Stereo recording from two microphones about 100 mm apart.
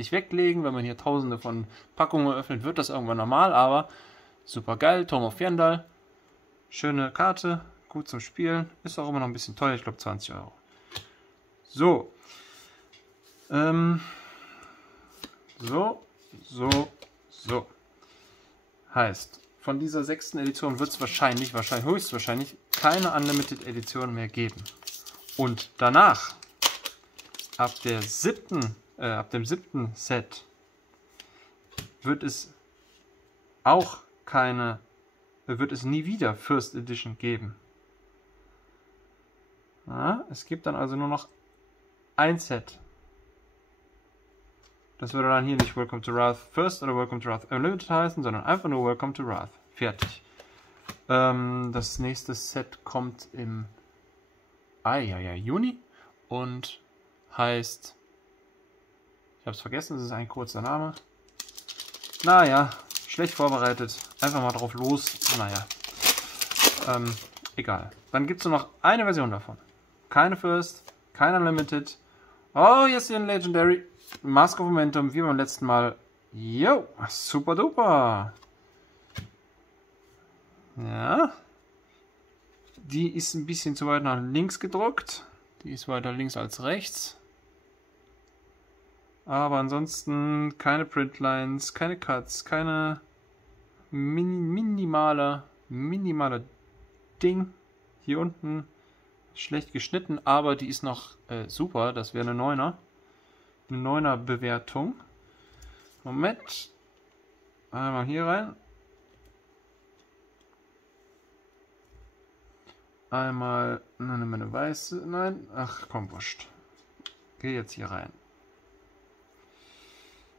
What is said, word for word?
nicht weglegen. Wenn man hier tausende von Packungen öffnet, wird das irgendwann normal, aber super geil. Tome of Yendal. Schöne Karte, gut zum Spielen. Ist auch immer noch ein bisschen teuer, ich glaube zwanzig Euro. So. Ähm. So, so, so. Heißt, von dieser sechsten Edition wird es wahrscheinlich, wahrscheinlich, höchstwahrscheinlich keine Unlimited Edition mehr geben. Und danach, ab der siebten, äh, ab dem siebten Set, wird es auch keine, wird es nie wieder First Edition geben. Ja, es gibt dann also nur noch ein Set. Das würde dann hier nicht Welcome to Wrath First oder Welcome to Wrath Unlimited heißen, sondern einfach nur Welcome to Wrath. Fertig. Ähm, das nächste Set kommt im ah, ja, ja, Juni und heißt, ich habe es vergessen, das ist ein kurzer Name. Naja, schlecht vorbereitet. Einfach mal drauf los. Naja, ähm, egal. Dann gibt es nur noch eine Version davon. Keine First, keine Unlimited. Oh, hier ist hier ein Legendary. Mask of Momentum, wie beim letzten Mal. Jo, super duper. Ja. Die ist ein bisschen zu weit nach links gedruckt. Die ist weiter links als rechts. Aber ansonsten keine Printlines, keine Cuts, keine min minimale, minimale Ding. Hier unten schlecht geschnitten, aber die ist noch äh, super. Das wäre eine Neuner. Eine Neuner Bewertung. Moment. Einmal hier rein. Einmal, nein, eine weiße, nein, ach komm, wurscht. Geh jetzt hier rein.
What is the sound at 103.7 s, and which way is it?
Speech, 25° left (ahead or behind).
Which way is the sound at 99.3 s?
5° left (ahead or behind).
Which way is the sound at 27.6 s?
Centre (ahead or behind).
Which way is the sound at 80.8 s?
5° left (ahead or behind).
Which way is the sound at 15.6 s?
25° left (ahead or behind).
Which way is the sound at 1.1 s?
35° left (ahead or behind).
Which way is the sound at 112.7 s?
20° left (ahead or behind).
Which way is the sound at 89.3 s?
15° left (ahead or behind).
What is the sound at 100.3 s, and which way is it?
Speech, 5° left (ahead or behind).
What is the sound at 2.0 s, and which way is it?
Speech, 15° right (ahead or behind).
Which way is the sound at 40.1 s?
20° left (ahead or behind).